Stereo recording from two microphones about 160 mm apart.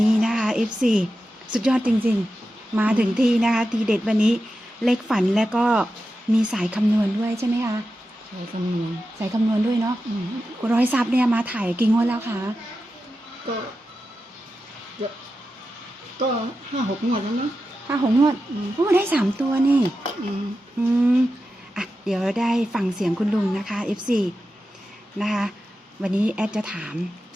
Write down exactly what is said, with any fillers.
นี่นะคะ เอฟ ซี สุดยอดจริงๆมาถึงที่นะคะทีเด็ดวันนี้เลขฝันแล้วก็มีสายคำนวณด้วยใช่ไหมคะสายคำนวณสายคำนวณด้วยเนาะคุณร้อยทรัพย์เนี่ยมาถ่ายกี่งวดแล้วคะก็ก็ห้าหกงวดแล้วเนาะห้าหกงวดโอ้ได้สามตัวนี่อืมอืมอ่ะเดี๋ยวได้ฟังเสียงคุณลุงนะคะ เอฟ ซี นะคะวันนี้แอดจะถาม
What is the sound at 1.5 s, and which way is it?
A woman's voice, 5° right (ahead or behind).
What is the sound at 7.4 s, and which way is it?
A woman's voice, 15° right (ahead or behind).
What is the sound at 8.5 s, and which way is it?
Speech, 60° right (ahead or behind).